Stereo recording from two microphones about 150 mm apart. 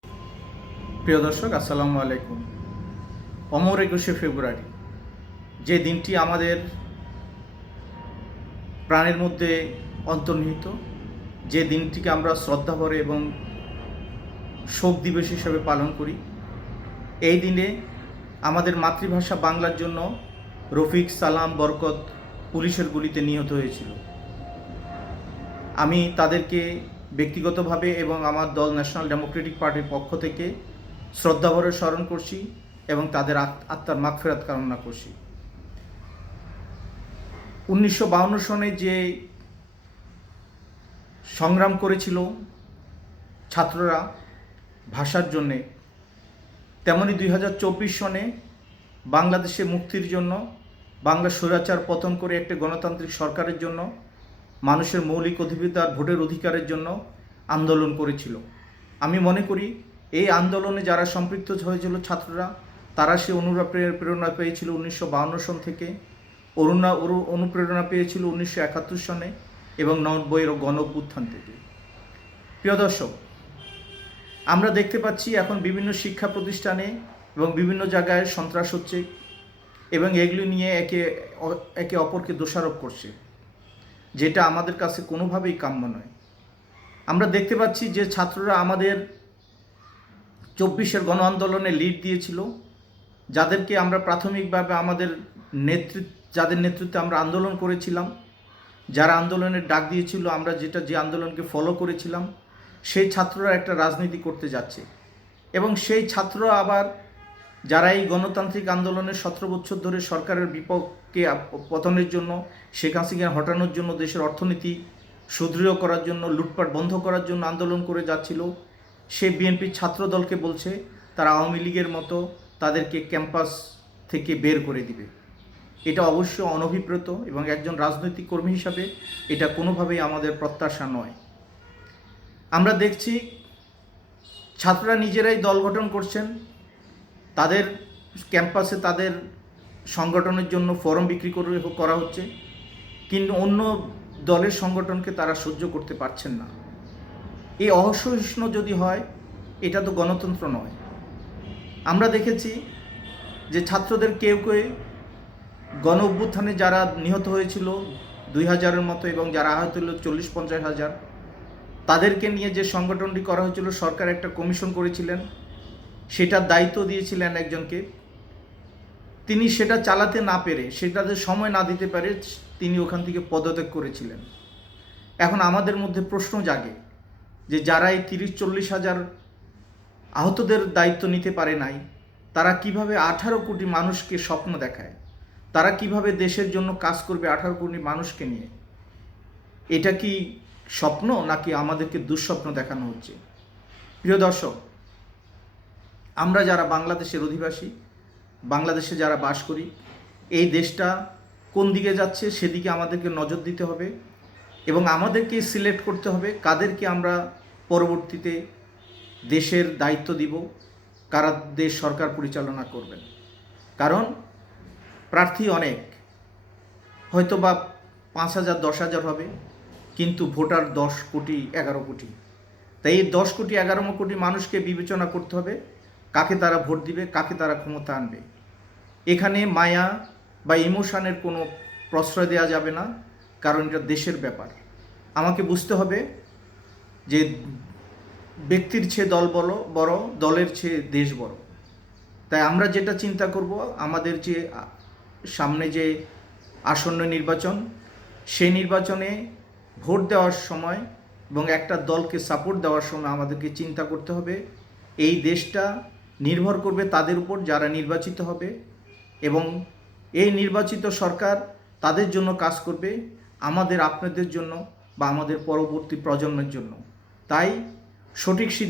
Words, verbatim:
প্রিয় দর্শক, আসসালামু আলাইকুম। অমর একুশে ফেব্রুয়ারি, যে দিনটি আমাদের প্রাণের মধ্যে অন্তর্নিহিত, যে দিনটিকে আমরা শ্রদ্ধা ভরে এবং শোক দিবস হিসেবে পালন করি। এই দিনে আমাদের মাতৃভাষা বাংলার জন্য রফিক, সালাম, বরকত পুলিশের গুলিতে নিহত হয়েছিল। আমি তাদেরকে ব্যক্তিগতভাবে এবং আমার দল ন্যাশনাল ডেমোক্রেটিক পার্টির পক্ষ থেকে শ্রদ্ধাভরে স্মরণ করছি এবং তাদের আত্মার মাগফিরাত কামনা করছি। উনিশশো বাউন্ন সনে যে সংগ্রাম করেছিল ছাত্ররা ভাষার জন্যে, তেমনি দুই হাজার চব্বিশ সনে বাংলাদেশে মুক্তির জন্য, বাংলা স্বৈরাচার পতন করে একটা গণতান্ত্রিক সরকারের জন্য, মানুষের মৌলিক অধিকার ভোটের অধিকারের জন্য আন্দোলন করেছিল। আমি মনে করি এই আন্দোলনে যারা সম্পৃক্ত হয়েছিল ছাত্ররা, তারা সে অনুপ্রেরণা পেয়েছিল উনিশশো বাউন্ন সন থেকে, অরুণা অনুপ্রেরণা পেয়েছিল উনিশশো একাত্তর সনে এবং নব্বইয়ের গণ অভ্যুত্থান থেকে। প্রিয় দর্শক, আমরা দেখতে পাচ্ছি এখন বিভিন্ন শিক্ষা প্রতিষ্ঠানে এবং বিভিন্ন জায়গায় সন্ত্রাস হচ্ছে এবং এগুলি নিয়ে একে একে অপরকে দোষারোপ করছে, যেটা আমাদের কাছে কোনোভাবেই কাম্য নয়। আমরা দেখতে পাচ্ছি যে ছাত্ররা আমাদের চব্বিশের গণ আন্দোলনে লিড দিয়েছিল, যাদেরকে আমরা প্রাথমিকভাবে আমাদের নেতৃত্ব যাদের নেতৃত্বে আমরা আন্দোলন করেছিলাম, যারা আন্দোলনের ডাক দিয়েছিল, আমরা যেটা যে আন্দোলনকে ফলো করেছিলাম, সেই ছাত্ররা একটা রাজনীতি করতে যাচ্ছে এবং সেই ছাত্ররা আবার যারা এই গণতান্ত্রিক আন্দোলনের সতেরো বছর ধরে সরকারের বিপক্ষে পতনের জন্য, শেখ হাসিনা হটানোর জন্য, দেশের অর্থনীতি সুদৃঢ় করার জন্য, লুটপাট বন্ধ করার জন্য আন্দোলন করে যাচ্ছিল, সে বিএনপির ছাত্র দলকে বলছে তারা আওয়ামী লীগের মতো তাদেরকে ক্যাম্পাস থেকে বের করে দিবে। এটা অবশ্য অনভিপ্রেত এবং একজন রাজনৈতিক কর্মী হিসাবে এটা কোনোভাবেই আমাদের প্রত্যাশা নয়। আমরা দেখছি ছাত্ররা নিজেরাই দল গঠন করছেন, তাদের ক্যাম্পাসে তাদের সংগঠনের জন্য ফর্ম বিক্রি করে করা হচ্ছে, কিন্তু অন্য দলের সংগঠনকে তারা সহ্য করতে পারছেন না। এই অসহিষ্ণু যদি হয়, এটা তো গণতন্ত্র নয়। আমরা দেখেছি যে ছাত্রদের কেউ কেউ গণ অভ্যুত্থানে যারা নিহত হয়েছিল দুই হাজারের মতো এবং যারা আহত হল চল্লিশ পঞ্চাশ হাজার, তাদেরকে নিয়ে যে সংগঠনটি করা হয়েছিল, সরকার একটা কমিশন করেছিলেন, সেটার দায়িত্ব দিয়েছিলেন একজনকে। তিনি সেটা চালাতে না পেরে, সেটাতে সময় না দিতে পারে, তিনি ওখান থেকে পদত্যাগ করেছিলেন। এখন আমাদের মধ্যে প্রশ্ন জাগে যে যারা এই তিরিশ চল্লিশ হাজার আহতদের দায়িত্ব নিতে পারে নাই, তারা কিভাবে আঠারো কোটি মানুষকে স্বপ্ন দেখায়, তারা কিভাবে দেশের জন্য কাজ করবে আঠারো কোটি মানুষকে নিয়ে? এটা কি স্বপ্ন নাকি আমাদেরকে দুঃস্বপ্ন দেখানো হচ্ছে? প্রিয় দর্শক, আমরা যারা বাংলাদেশের অধিবাসী, বাংলাদেশে যারা বাস করি, এই দেশটা কোন দিকে যাচ্ছে সেদিকে আমাদেরকে নজর দিতে হবে এবং আমাদেরকে সিলেক্ট করতে হবে কাদেরকে আমরা পরবর্তীতে দেশের দায়িত্ব দিব, কারা দেশ সরকার পরিচালনা করবেন। কারণ প্রার্থী অনেক, হয়তো বা পাঁচ হাজার দশ হাজার হবে, কিন্তু ভোটার দশ কোটি এগারো কোটি। তাই এই দশ কোটি এগারো কোটি মানুষকে বিবেচনা করতে হবে কাকে তারা ভোট দিবে, কাকে তারা ক্ষমতা আনবে। এখানে মায়া বা ইমোশনের কোনো প্রশ্রয় দেওয়া যাবে না, কারণ এটা দেশের ব্যাপার। আমাকে বুঝতে হবে যে ব্যক্তির চেয়ে দল বড় বড় দলের চেয়ে দেশ বড়। তাই আমরা যেটা চিন্তা করব, আমাদের যে সামনে যে আসন্ন নির্বাচন, সেই নির্বাচনে ভোট দেওয়ার সময় এবং একটা দলকে সাপোর্ট দেওয়ার সময় আমাদেরকে চিন্তা করতে হবে এই দেশটা নির্ভর করবে তাদের উপর যারা নির্বাচিত হবে এবং এই নির্বাচিত সরকার তাদের জন্য কাজ করবে, আমাদের আপনাদের জন্য বা আমাদের পরবর্তী প্রজন্মের জন্য। তাই সঠিক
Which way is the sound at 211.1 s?
5° left (ahead or behind).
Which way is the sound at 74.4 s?
5° left (ahead or behind).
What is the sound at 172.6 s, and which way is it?
Speech, 10° left (ahead or behind).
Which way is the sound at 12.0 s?
10° left (ahead or behind).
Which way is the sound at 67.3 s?
10° left (ahead or behind).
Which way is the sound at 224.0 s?
5° left (ahead or behind).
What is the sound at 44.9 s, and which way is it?
Speech, 5° left (ahead or behind).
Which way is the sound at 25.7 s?
5° left (ahead or behind).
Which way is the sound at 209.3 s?
5° left (ahead or behind).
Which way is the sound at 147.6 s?
5° left (ahead or behind).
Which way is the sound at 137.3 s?
5° left (ahead or behind).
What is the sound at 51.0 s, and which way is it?
Speech, 5° left (ahead or behind).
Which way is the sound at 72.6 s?
10° left (ahead or behind).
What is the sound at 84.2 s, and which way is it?
Speech, 5° left (ahead or behind).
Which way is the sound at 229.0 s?
5° left (ahead or behind).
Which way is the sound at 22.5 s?
10° left (ahead or behind).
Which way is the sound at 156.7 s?
5° left (ahead or behind).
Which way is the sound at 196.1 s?
5° left (ahead or behind).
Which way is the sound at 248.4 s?
5° left (ahead or behind).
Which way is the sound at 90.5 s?
10° left (ahead or behind).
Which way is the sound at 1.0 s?
10° left (ahead or behind).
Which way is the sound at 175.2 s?
5° left (ahead or behind).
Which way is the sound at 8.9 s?
10° left (ahead or behind).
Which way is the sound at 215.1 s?
5° left (ahead or behind).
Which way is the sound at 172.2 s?
30° left (ahead or behind).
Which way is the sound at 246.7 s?
5° left (ahead or behind).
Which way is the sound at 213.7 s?
5° left (ahead or behind).